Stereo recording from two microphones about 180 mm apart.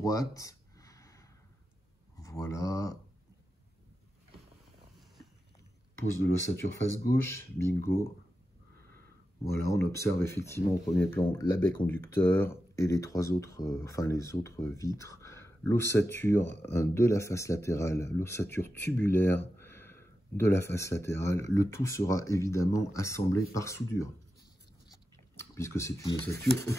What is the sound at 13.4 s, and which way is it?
Speech, 20° left (ahead or behind).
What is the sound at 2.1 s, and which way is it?
Speech, 20° left (ahead or behind).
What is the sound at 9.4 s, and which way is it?
Speech, 15° left (ahead or behind).